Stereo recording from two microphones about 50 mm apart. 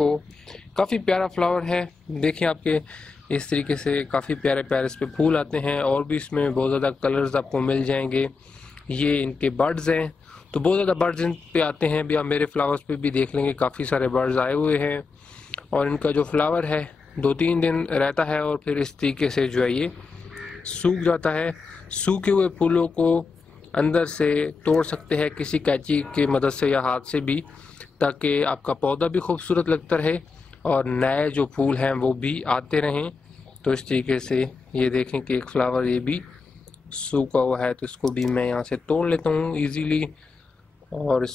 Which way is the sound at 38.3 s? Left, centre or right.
Centre.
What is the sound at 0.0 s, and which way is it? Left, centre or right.
Speech, centre.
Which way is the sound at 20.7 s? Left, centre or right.
Left.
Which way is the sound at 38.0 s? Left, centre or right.
Centre.